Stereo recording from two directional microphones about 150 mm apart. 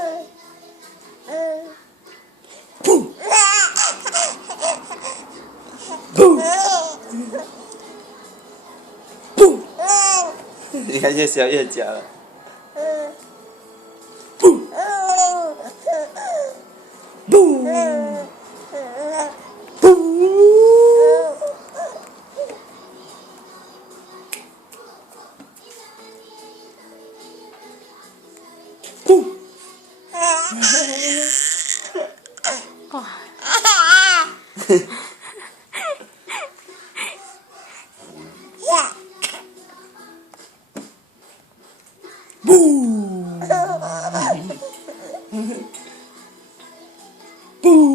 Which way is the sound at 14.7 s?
20° right (ahead or behind).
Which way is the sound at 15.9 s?
25° right (ahead or behind).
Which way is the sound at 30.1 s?
20° right (ahead or behind).